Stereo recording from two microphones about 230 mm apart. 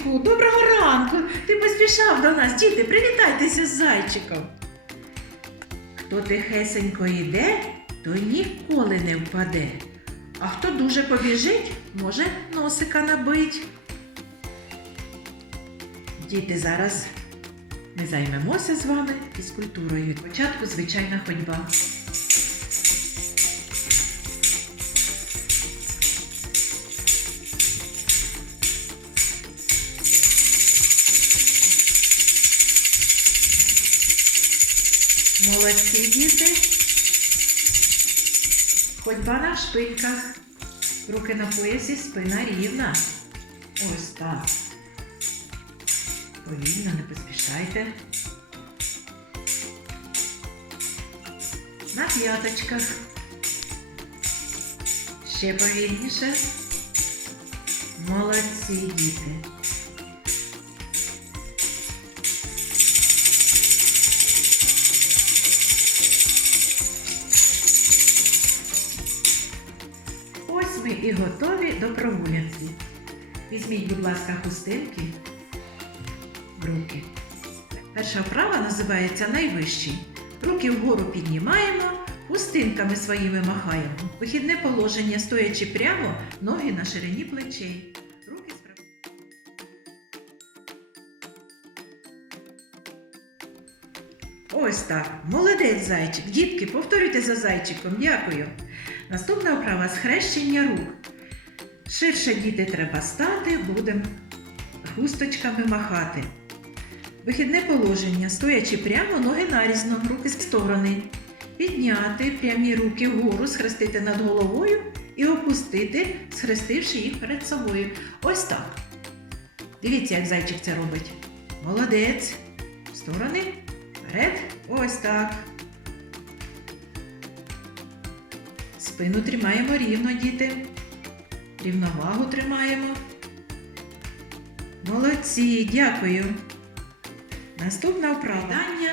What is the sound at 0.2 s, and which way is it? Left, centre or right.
Speech, right.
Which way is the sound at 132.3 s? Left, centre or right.
Right.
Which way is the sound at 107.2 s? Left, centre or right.
Right.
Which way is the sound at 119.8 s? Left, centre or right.
Right.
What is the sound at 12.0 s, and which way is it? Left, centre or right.
A woman's voice, right.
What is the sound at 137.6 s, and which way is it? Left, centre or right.
Speech, right.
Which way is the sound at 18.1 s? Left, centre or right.
Right.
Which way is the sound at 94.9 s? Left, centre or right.
Right.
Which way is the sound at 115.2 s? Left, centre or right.
Right.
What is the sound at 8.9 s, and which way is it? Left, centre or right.
A woman's voice, right.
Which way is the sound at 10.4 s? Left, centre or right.
Right.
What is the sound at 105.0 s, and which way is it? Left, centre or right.
A woman's voice, right.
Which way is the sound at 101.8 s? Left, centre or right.
Right.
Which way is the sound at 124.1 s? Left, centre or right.
Right.